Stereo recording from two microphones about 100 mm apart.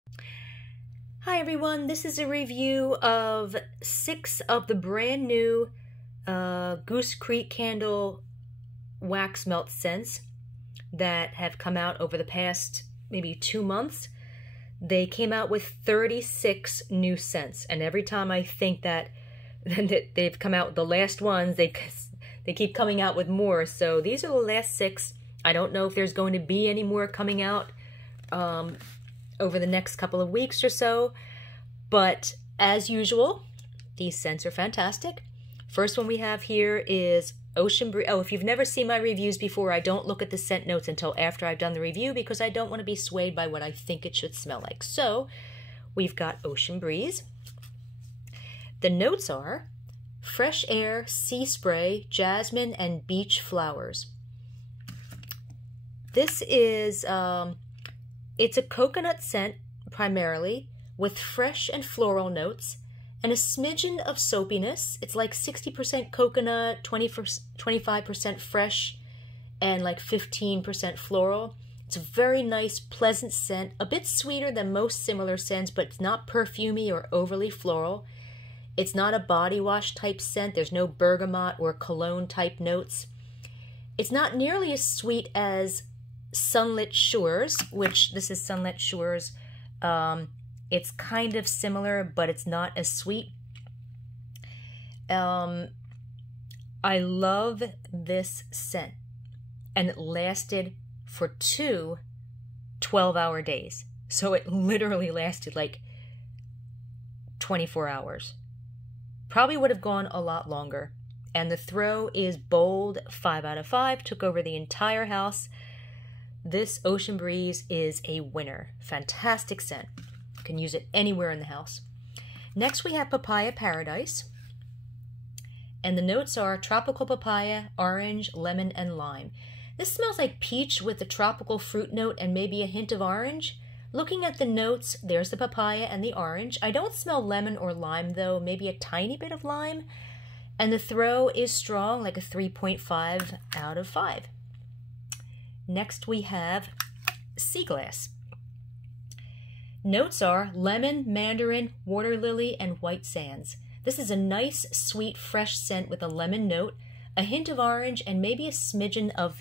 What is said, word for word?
Hi everyone, this is a review of six of the brand new uh, Goose Creek Candle wax melt scents that have come out over the past maybe two months. They came out with thirty-six new scents, and every time I think that, that they've come out with the last ones, they, they keep coming out with more. So these are the last six. I don't know if there's going to be any more coming out um, over the next couple of weeks or so, but as usual, these scents are fantastic. First one we have here is Ocean Breeze. Oh, if you've never seen my reviews before, I don't look at the scent notes until after I've done the review because I don't want to be swayed by what I think it should smell like. So we've got Ocean Breeze. The notes are fresh air, sea spray, jasmine, and beach flowers. This is, um, it's a coconut scent primarily with fresh and floral notes and a smidgen of soapiness. It's like sixty percent coconut, twenty-five percent fresh, and like fifteen percent floral. It's a very nice, pleasant scent, a bit sweeter than most similar scents, but it's not perfumey or overly floral. It's not a body wash type scent. There's no bergamot or cologne type notes. It's not nearly as sweet as Sunlit Shores, which this is Sunlit Shores. Um, it's kind of similar, but it's not as sweet. Um, I love this scent, and it lasted for two twelve hour days. So it literally lasted like twenty-four hours. Probably would have gone a lot longer. And the throw is bold, five out of five, took over the entire house. This Ocean Breeze is a winner. Fantastic scent. You can use it anywhere in the house. Next we have Papaya Paradise. And the notes are tropical papaya, orange, lemon, and lime. This smells like peach with a tropical fruit note and maybe a hint of orange. Looking at the notes, there's the papaya and the orange. I don't smell lemon or lime though, maybe a tiny bit of lime. And the throw is strong, like a three point five out of five. Next we have Sea Glass. Notes are lemon, mandarin, water lily, and white sands. This is a nice, sweet, fresh scent with a lemon note, a hint of orange, and maybe a smidgen of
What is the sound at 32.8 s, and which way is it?
Speech, 50° left (ahead or behind).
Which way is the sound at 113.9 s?
15° left (ahead or behind).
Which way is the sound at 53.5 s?
50° left (ahead or behind).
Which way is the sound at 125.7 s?
55° left (ahead or behind).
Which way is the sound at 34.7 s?
50° left (ahead or behind).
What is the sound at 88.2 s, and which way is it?
Speech, 20° left (ahead or behind).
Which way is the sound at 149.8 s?
75° left (ahead or behind).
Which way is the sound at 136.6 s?
50° left (ahead or behind).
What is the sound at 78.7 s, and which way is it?
Speech, 50° left (ahead or behind).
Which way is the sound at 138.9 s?
30° left (ahead or behind).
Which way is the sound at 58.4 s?
25° left (ahead or behind).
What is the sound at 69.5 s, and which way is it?
Speech, 50° left (ahead or behind).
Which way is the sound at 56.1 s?
30° left (ahead or behind).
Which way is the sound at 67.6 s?
50° left (ahead or behind).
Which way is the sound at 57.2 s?
55° left (ahead or behind).